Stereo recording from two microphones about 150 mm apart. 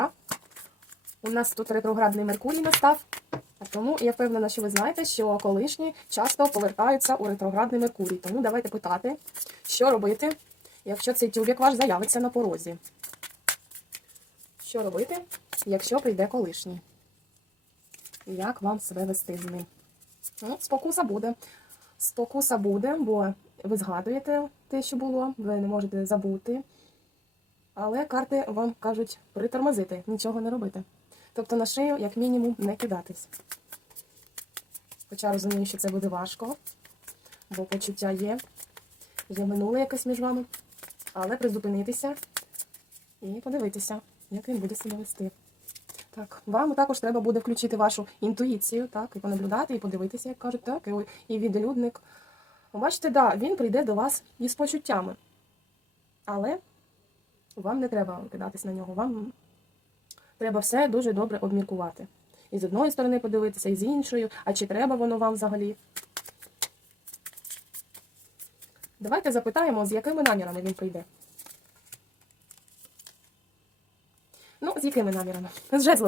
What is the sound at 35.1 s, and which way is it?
Speech, 20° right (ahead or behind).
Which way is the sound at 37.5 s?
Centre (ahead or behind).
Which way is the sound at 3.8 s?
20° right (ahead or behind).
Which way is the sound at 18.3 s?
20° right (ahead or behind).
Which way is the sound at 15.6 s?
25° right (ahead or behind).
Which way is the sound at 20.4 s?
20° right (ahead or behind).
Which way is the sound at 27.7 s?
20° right (ahead or behind).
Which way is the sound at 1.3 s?
20° right (ahead or behind).